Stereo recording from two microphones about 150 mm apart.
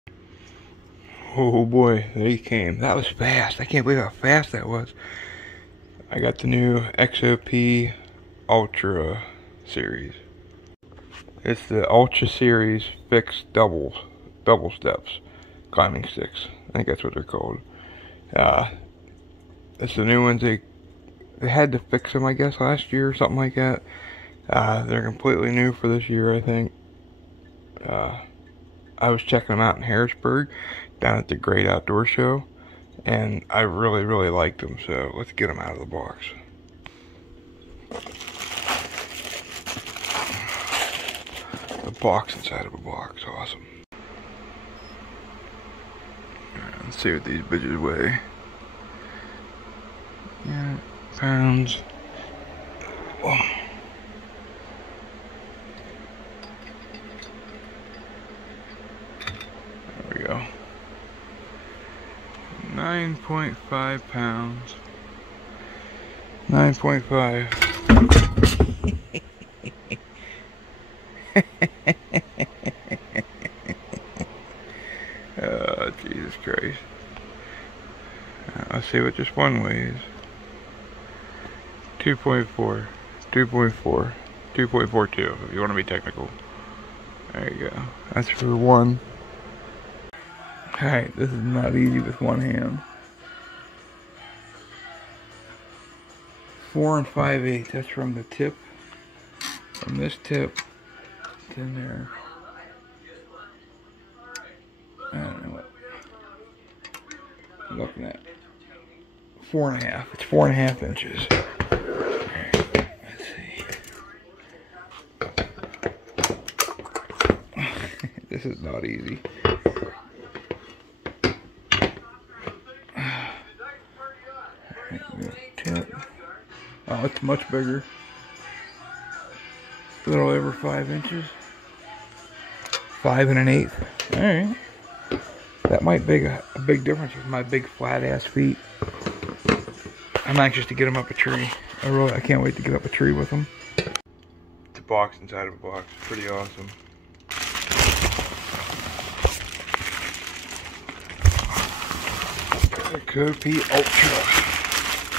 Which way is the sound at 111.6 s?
15° right (ahead or behind).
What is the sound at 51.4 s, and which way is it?
Speech, 50° left (ahead or behind).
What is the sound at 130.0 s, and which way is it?
Speech, 10° left (ahead or behind).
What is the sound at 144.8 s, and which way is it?
Speech, 10° left (ahead or behind).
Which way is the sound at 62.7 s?
5° left (ahead or behind).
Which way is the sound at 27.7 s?
45° left (ahead or behind).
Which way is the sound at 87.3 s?
Centre (ahead or behind).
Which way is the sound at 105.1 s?
30° left (ahead or behind).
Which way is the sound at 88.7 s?
40° left (ahead or behind).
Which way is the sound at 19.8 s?
35° left (ahead or behind).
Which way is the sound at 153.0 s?
30° left (ahead or behind).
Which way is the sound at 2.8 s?
55° left (ahead or behind).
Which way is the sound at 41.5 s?
15° left (ahead or behind).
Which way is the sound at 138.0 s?
20° right (ahead or behind).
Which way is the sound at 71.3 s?
30° left (ahead or behind).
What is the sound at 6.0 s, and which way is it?
Speech, 40° left (ahead or behind).